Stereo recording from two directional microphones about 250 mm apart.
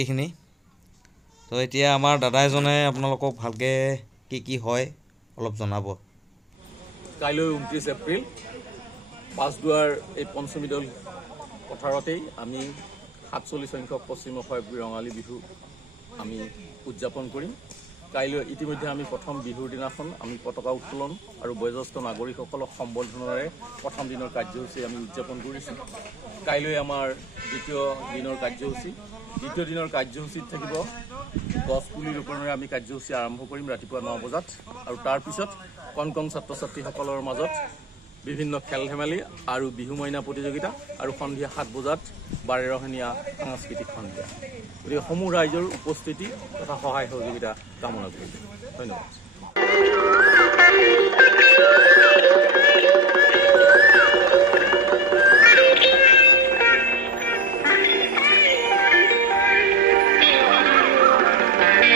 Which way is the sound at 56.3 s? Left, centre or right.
Centre.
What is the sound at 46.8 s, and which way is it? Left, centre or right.
Speech, centre.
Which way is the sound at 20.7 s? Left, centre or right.
Centre.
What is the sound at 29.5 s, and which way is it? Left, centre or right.
Speech, centre.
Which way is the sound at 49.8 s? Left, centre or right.
Centre.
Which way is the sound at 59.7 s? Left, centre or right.
Right.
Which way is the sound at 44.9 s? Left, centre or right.
Centre.